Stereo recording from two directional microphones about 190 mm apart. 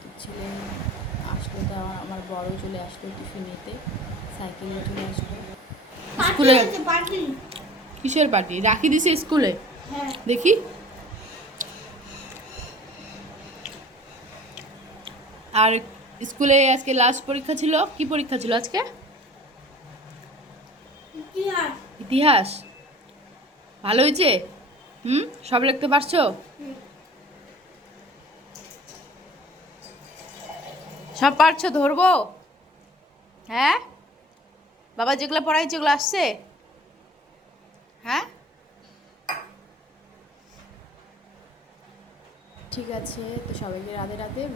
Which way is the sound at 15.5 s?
35° right (ahead or behind).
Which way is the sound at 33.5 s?
Centre (ahead or behind).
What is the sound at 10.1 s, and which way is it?
A woman's voice, 35° right (ahead or behind).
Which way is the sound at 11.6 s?
45° right (ahead or behind).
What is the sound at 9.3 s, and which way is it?
A woman's voice, 20° right (ahead or behind).